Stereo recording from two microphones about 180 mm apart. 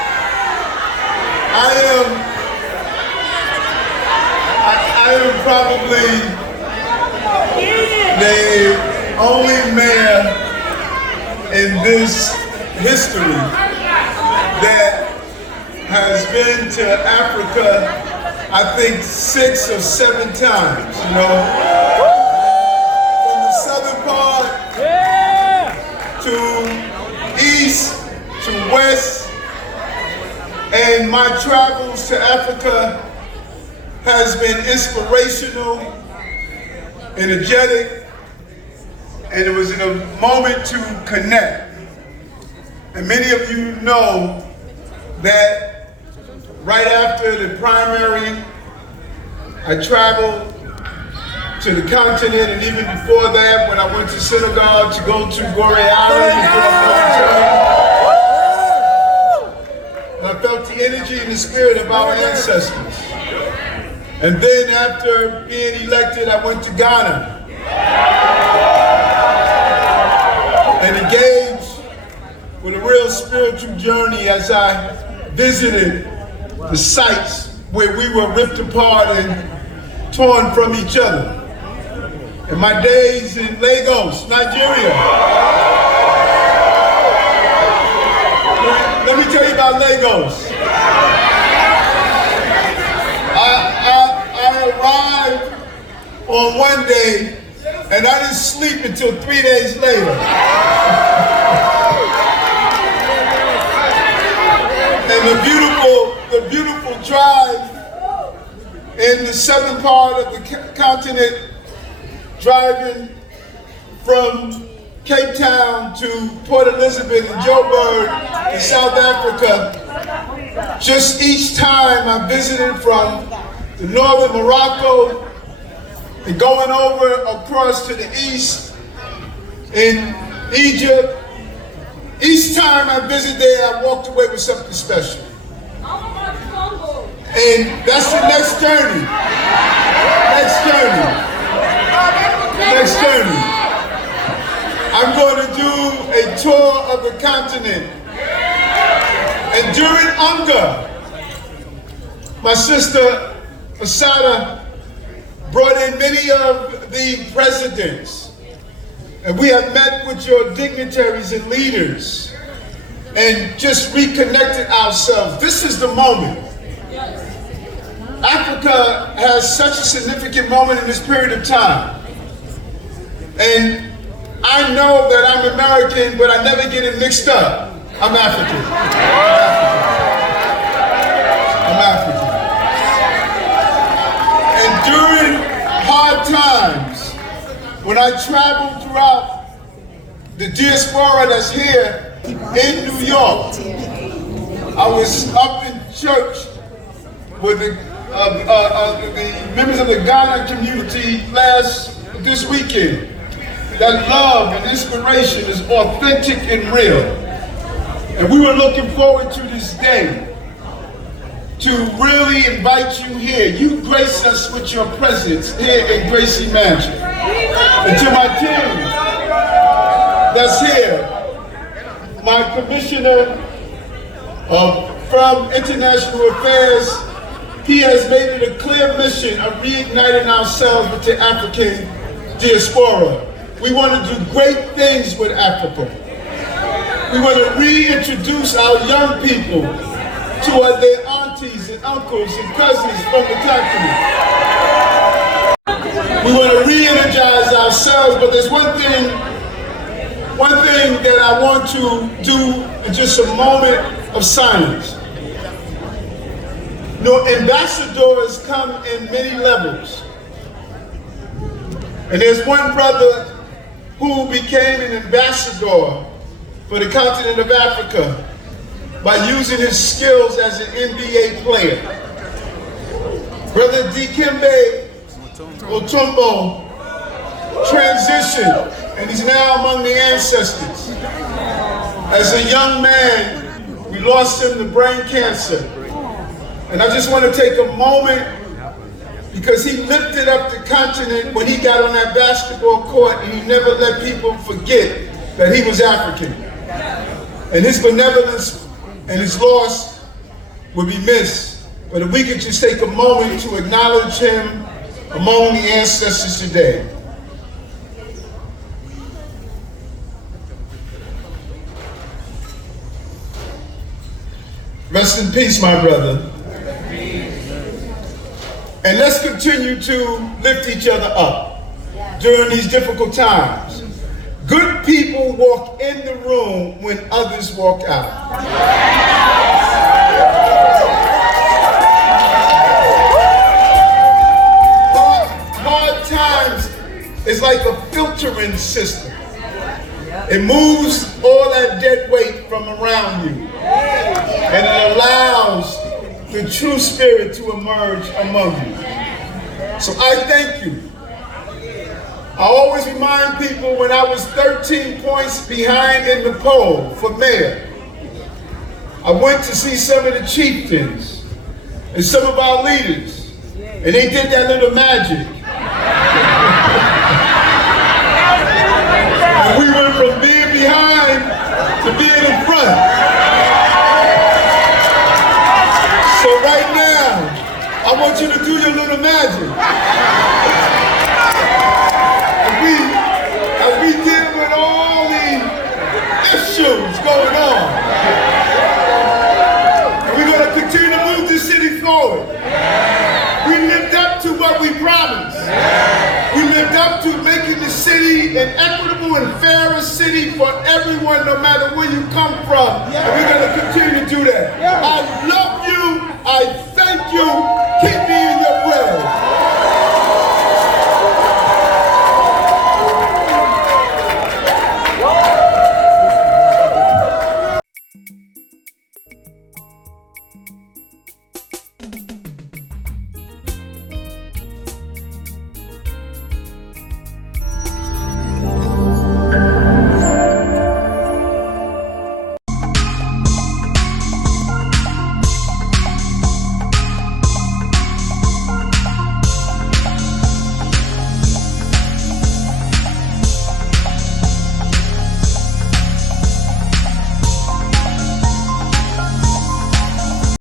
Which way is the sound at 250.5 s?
30° left (ahead or behind).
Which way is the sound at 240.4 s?
30° left (ahead or behind).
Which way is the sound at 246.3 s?
30° left (ahead or behind).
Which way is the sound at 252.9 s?
35° left (ahead or behind).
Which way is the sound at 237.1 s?
30° left (ahead or behind).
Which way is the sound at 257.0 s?
40° left (ahead or behind).